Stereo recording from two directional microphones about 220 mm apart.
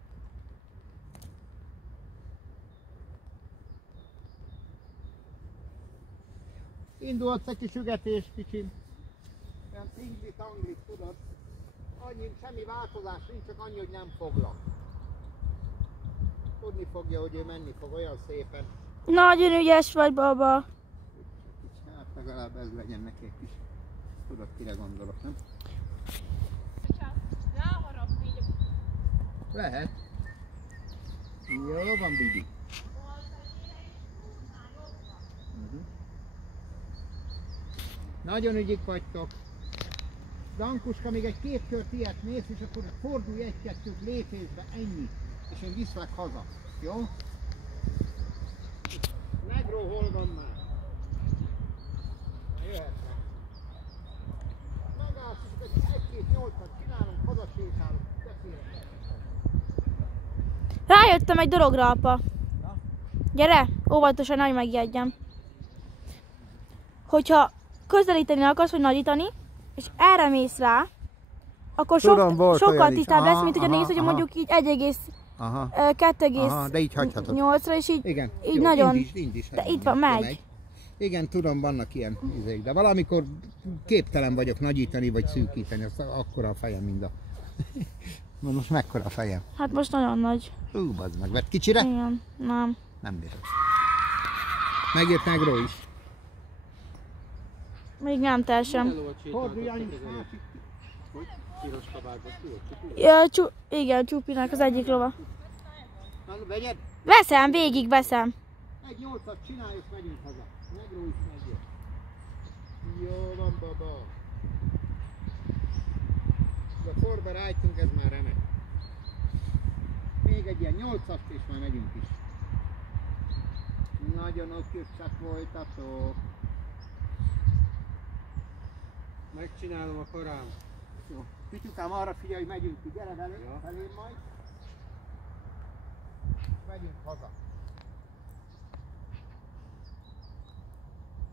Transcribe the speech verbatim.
Indult egy kis ügetés kicsim. Olyan tingli-tangli, tudod? Annyi, semmi változás nincs, csak annyi, hogy nem foglak. Tudni fogja, hogy ő menni fog olyan szépen. Nagyon ügyes vagy, baba. Hát legalább ez legyen neki egy kis. Tudod, kire gondolok, nem? Lehet. Jó van, Bibi. Uh-huh. Nagyon ügyik vagytok. Dankuska, még egy két kört ilyet mész, és akkor fordulj egy-kettőt lépésbe, ennyi. És én viszlek haza. Jó? Negró, hol van már? Jöhetek. Megállsz, és egy-két nyolcat csinálunk, hazasétálunk, beszélek. Rájöttem egy dologra, apa. Na? Gyere, óvatosan, nagy megjegyem. Hogyha közelíteni akarsz, vagy nagyítani, és erre mész rá, akkor Tudom, sok, sokkal tisztább lesz, mint hogyha nézsz, hogy mondjuk így egy egész kettő egész nyolcra, és így, igen, így jó, nagyon... Indíts, indíts, de itt van, megy. megy. Igen, tudom, vannak ilyen izék, de valamikor képtelen vagyok nagyítani, vagy szűkíteni, az akkora a fejem, mind a... Na most mekkora a fejem? Hát most nagyon nagy. Hú, bazd meg, vett kicsire? Igen, nem. Nem bírod. Megjött Negró is. Még nem teljesen. Ja, csu, igen, Csupinak az egyik lova. Veszem, végig veszem. Egy nyolcat csinálj, és megyünk haza. Negró is megjött. Jó van, baba. A forba rájtunk, ez már remek. Még egy ilyen nyolcast, és már megyünk is. Nagyon okosak voltatok. Megcsinálom a korám. Jó. Pityukám, arra figyelj, hogy megyünk ki. Gyere velünk, ja. Velém majd. Megyünk haza.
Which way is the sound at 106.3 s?
20° left (ahead or behind).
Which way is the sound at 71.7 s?
10° right (ahead or behind).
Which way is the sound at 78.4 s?
15° right (ahead or behind).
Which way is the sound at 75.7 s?
15° right (ahead or behind).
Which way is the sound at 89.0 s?
Centre (ahead or behind).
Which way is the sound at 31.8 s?
80° right.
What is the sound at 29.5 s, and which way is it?
Speech, 50° right (ahead or behind).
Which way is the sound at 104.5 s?
10° left (ahead or behind).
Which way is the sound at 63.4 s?
Centre (ahead or behind).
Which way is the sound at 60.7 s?
5° right (ahead or behind).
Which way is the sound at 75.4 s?
5° left (ahead or behind).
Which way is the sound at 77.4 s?
15° right (ahead or behind).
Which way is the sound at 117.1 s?
45° left (ahead or behind).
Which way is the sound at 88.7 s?
20° left (ahead or behind).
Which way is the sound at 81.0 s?
45° left (ahead or behind).